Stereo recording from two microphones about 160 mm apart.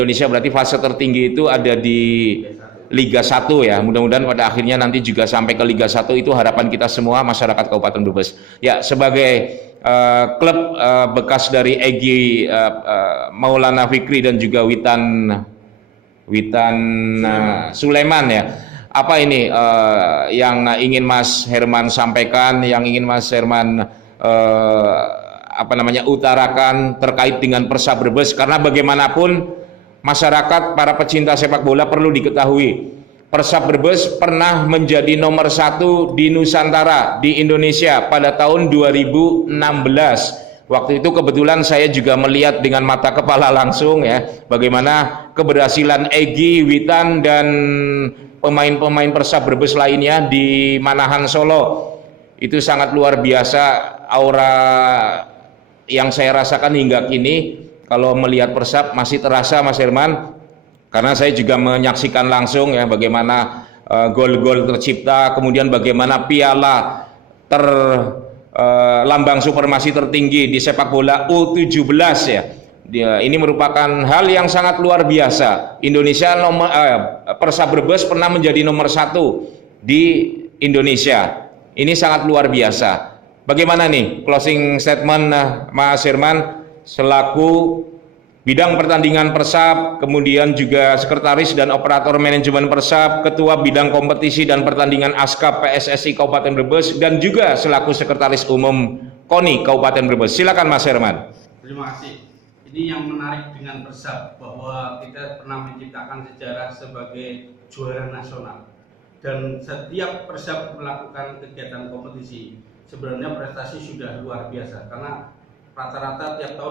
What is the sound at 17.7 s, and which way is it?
A man's voice, 65° right (ahead or behind).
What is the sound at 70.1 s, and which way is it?
A man's voice, 70° right (ahead or behind).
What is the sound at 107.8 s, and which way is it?
A man's voice, 5° right (ahead or behind).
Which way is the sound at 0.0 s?
65° right (ahead or behind).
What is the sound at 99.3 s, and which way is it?
A man's voice, 65° right (ahead or behind).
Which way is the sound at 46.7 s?
70° right (ahead or behind).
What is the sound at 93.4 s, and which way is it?
A man's voice, 70° right (ahead or behind).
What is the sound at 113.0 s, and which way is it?
A man's voice, 5° right (ahead or behind).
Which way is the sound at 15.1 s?
50° right (ahead or behind).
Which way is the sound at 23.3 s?
60° right (ahead or behind).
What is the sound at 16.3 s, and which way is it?
A man's voice, 65° right (ahead or behind).